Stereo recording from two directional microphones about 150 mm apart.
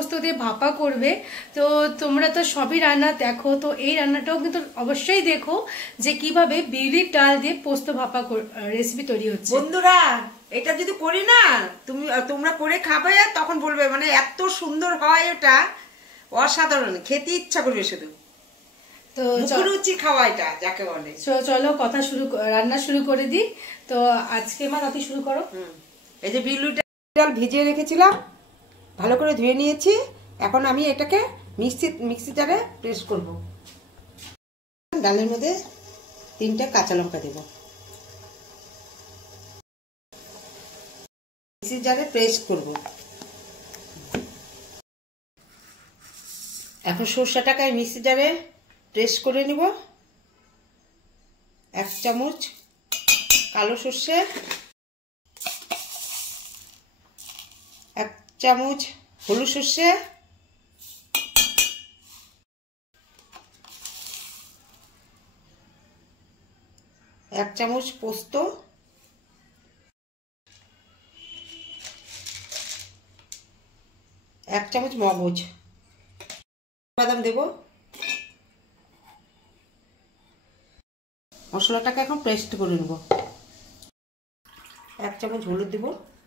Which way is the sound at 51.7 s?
90° right.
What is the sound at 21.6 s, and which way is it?
A woman's voice, 10° left (ahead or behind).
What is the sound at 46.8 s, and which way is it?
Speech, 90° right.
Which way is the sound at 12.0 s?
20° right (ahead or behind).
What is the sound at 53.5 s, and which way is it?
Speech, 90° right.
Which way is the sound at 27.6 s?
90° right.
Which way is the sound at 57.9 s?
75° right (ahead or behind).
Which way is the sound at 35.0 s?
55° left (ahead or behind).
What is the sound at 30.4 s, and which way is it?
A woman's voice, 90° right.